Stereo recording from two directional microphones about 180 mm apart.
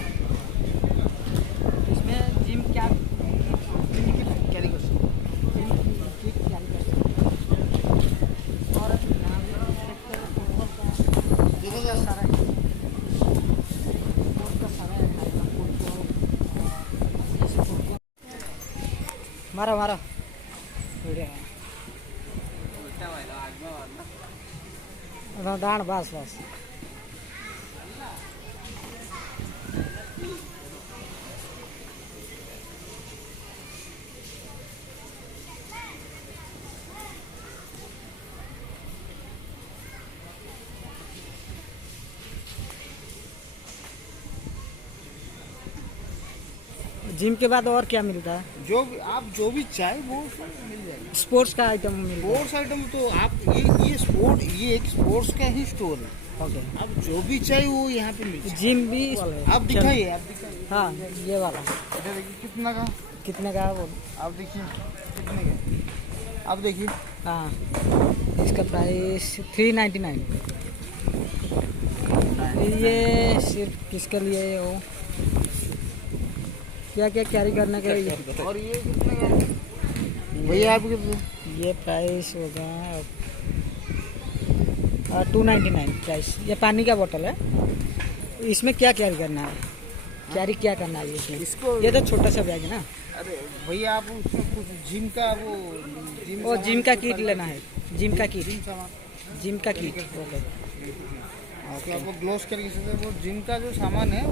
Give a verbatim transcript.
इसमें जिम क्या कैरी कर सकते जिम किट कैरी कर सकते और यहाँ पे सारा मारो मारो दाण बस बस जिम के बाद और क्या मिलता है? जो आप जो भी चाहे वो मिल जाएगा। स्पोर्ट्स का आइटम मिलता है? स्पोर्ट्स आइटम तो आप ये ये स्पोर्ट ये एक स्पोर्ट्स का ही स्टोर है। ओके। आप जो भी चाहे वो यहाँ पे मिल जाएगा। जिम भी आप दिखाइए आप दिखाइए। हाँ ये वाला कितना का कितने का है वो आप देखिए कितने का आप देखिए। हाँ इसका प्राइस थ्री नाइन्टी नाइन। ये सिर्फ किसके लिए है वो क्या क्या कैरी करने के लिए? और ये कितने का है भैया आपके? ये प्राइस होगा टू नाइन्टी नाइन प्राइस। ये पानी का बोतल है। इसमें क्या कैरी करना है? कैरी क्या करना है इसमें? इसको ये तो छोटा सा बैग है ना। अरे भैया आप उसमें कुछ जिम का वो जिम ओ जिम का किट लेना है। जिम का किट जिम का किट ओके। आपको ग्लोव्स करके वो जिम का जो सामान है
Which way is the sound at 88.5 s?
45° left (ahead or behind).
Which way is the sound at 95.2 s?
35° right (ahead or behind).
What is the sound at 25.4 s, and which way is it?
Speech, 15° left (ahead or behind).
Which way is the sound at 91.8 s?
40° left (ahead or behind).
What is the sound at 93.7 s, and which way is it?
Speech, 10° right (ahead or behind).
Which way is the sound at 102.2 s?
35° right (ahead or behind).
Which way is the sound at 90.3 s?
25° left (ahead or behind).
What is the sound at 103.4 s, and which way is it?
Speech, 5° right (ahead or behind).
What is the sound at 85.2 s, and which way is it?
Speech, 45° left (ahead or behind).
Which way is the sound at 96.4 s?
25° left (ahead or behind).